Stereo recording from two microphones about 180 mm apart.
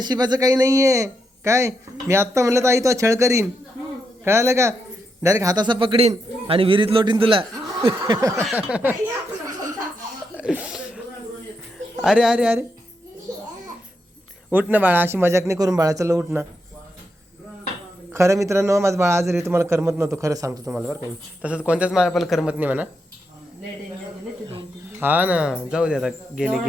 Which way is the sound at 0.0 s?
25° right (ahead or behind).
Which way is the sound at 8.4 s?
10° right (ahead or behind).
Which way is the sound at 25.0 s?
10° right (ahead or behind).